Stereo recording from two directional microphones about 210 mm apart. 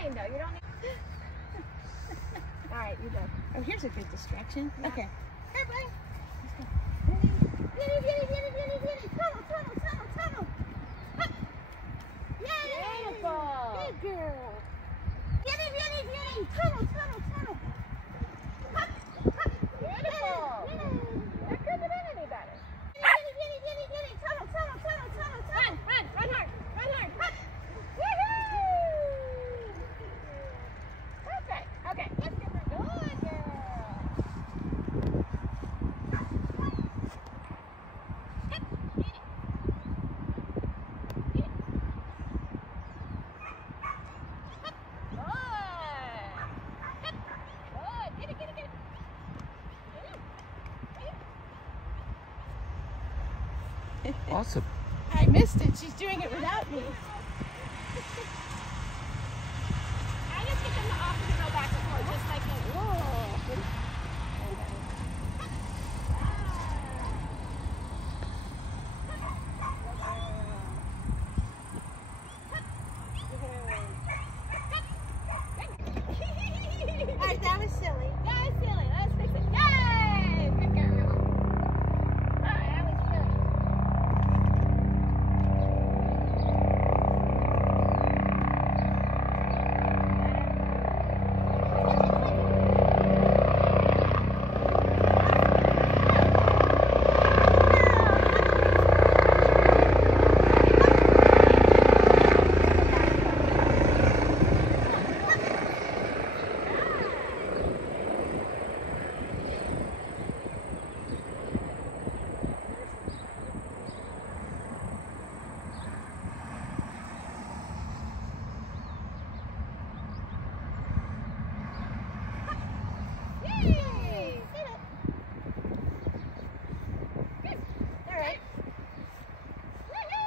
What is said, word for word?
No, you don't need... All right, you're done. Oh, here's a good distraction. Yeah. Okay. Hey, bye. Let's go. Get it, get it, get it, get it, get it. Tunnel, tunnel, tunnel, tunnel. Huh. Yay! Beautiful. Good girl. Get it, get it, get it. Tunnel, tunnel, tunnel. Huh. Huh. Beautiful. That couldn't have been any better. Get it, get it, get it, get it. Tunnel, tunnel, tunnel, tunnel, tunnel. Run, run, run hard, run hard. Huh. Woohoo! Perfect. Okay, let's get her going, girl. Awesome. I missed it. She's doing it without me. I just get them to offer to go back and forth, just like a whoa. All right, that was silly. That was silly. Let's fix it. Yay! Good girl. All right, that was silly.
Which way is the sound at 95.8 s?
35° left (ahead or behind).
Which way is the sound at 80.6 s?
30° left (ahead or behind).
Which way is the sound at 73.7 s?
35° left (ahead or behind).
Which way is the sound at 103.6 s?
15° right (ahead or behind).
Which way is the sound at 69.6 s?
35° left (ahead or behind).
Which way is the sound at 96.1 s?
15° left (ahead or behind).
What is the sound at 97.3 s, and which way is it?
Wild animals, 15° left (ahead or behind).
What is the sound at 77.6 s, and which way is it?
Vehicle, 15° left (ahead or behind).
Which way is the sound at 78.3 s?
25° left (ahead or behind).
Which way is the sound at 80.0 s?
10° left (ahead or behind).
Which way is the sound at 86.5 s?
35° left (ahead or behind).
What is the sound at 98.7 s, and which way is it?
Vehicle, 5° left (ahead or behind).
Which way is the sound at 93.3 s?
40° left (ahead or behind).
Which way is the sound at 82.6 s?
40° left (ahead or behind).